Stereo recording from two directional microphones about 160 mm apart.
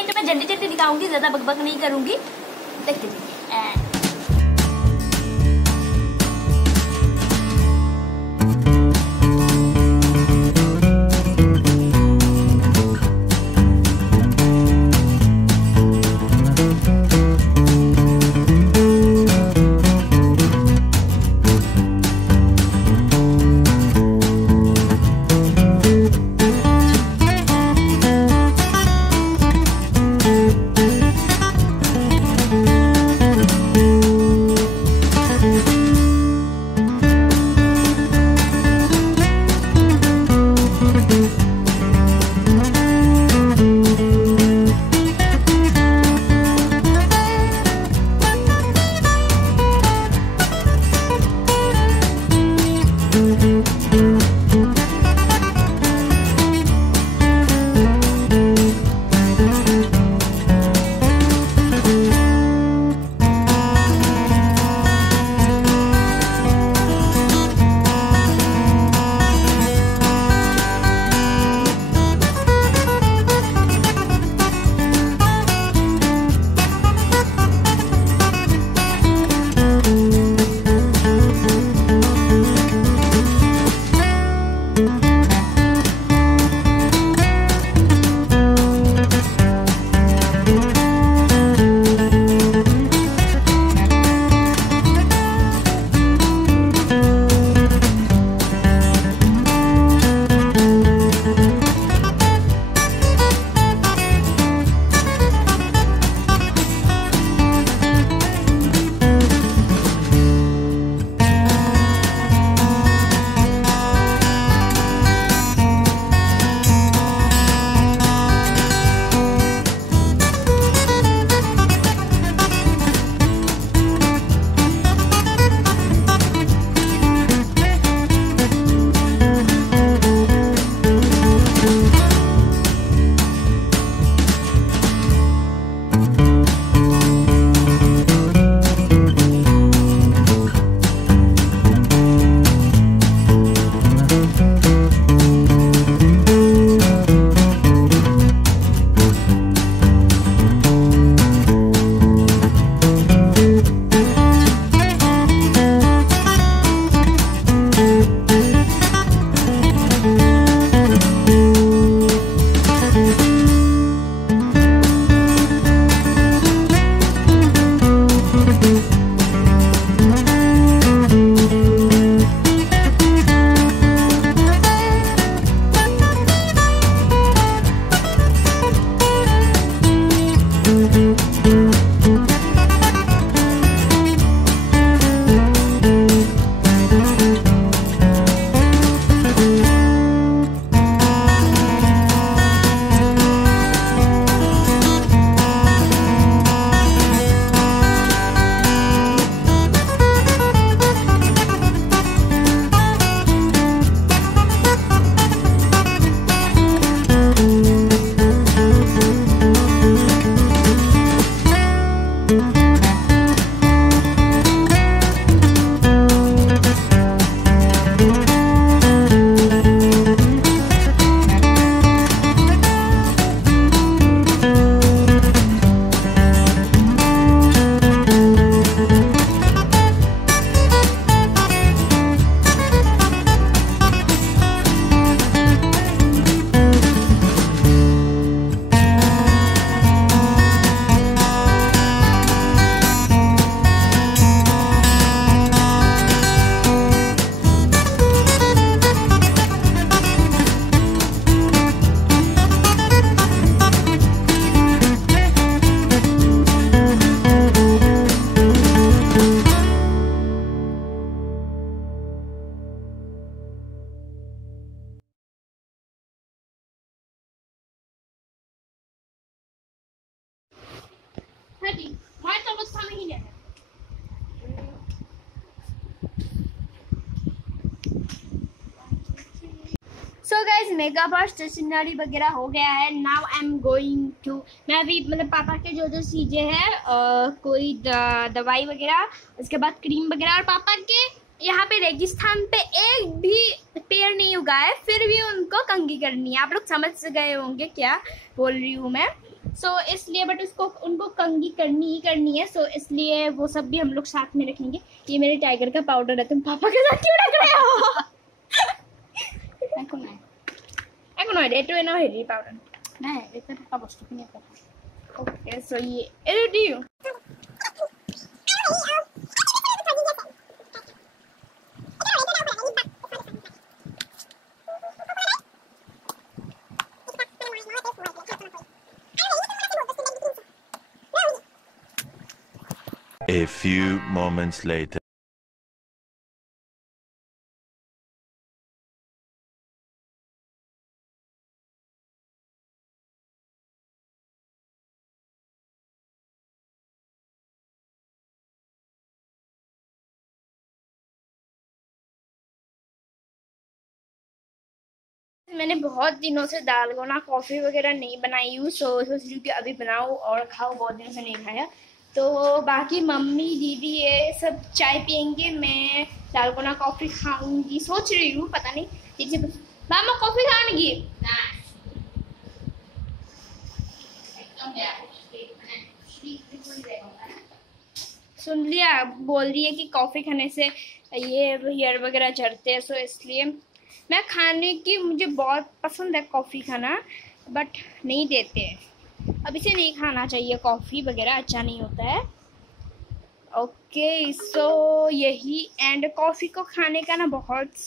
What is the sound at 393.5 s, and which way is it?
A woman's voice, 15° left (ahead or behind).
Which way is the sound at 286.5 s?
35° right (ahead or behind).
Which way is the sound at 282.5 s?
30° right (ahead or behind).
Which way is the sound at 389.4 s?
20° left (ahead or behind).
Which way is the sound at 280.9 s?
5° right (ahead or behind).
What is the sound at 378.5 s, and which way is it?
A woman's voice, 10° left (ahead or behind).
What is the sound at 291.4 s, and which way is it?
A woman's voice, 10° left (ahead or behind).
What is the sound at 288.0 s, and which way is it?
A woman's voice, 5° left (ahead or behind).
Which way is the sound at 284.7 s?
45° right (ahead or behind).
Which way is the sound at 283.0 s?
15° right (ahead or behind).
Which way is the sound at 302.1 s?
50° right (ahead or behind).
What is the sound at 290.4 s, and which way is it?
A woman's voice, 15° right (ahead or behind).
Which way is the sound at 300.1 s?
35° right (ahead or behind).